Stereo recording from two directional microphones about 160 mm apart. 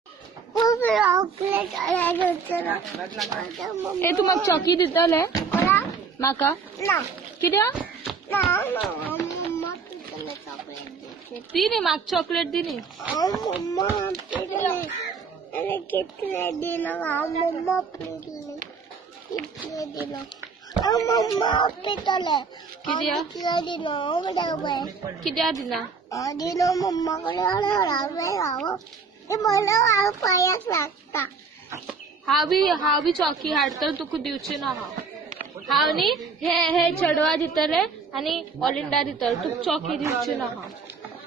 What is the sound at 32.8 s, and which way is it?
A woman's voice, centre (ahead or behind).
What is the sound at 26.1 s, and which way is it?
A child's voice, 20° left (ahead or behind).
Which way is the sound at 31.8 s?
Centre (ahead or behind).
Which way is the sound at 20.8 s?
20° left (ahead or behind).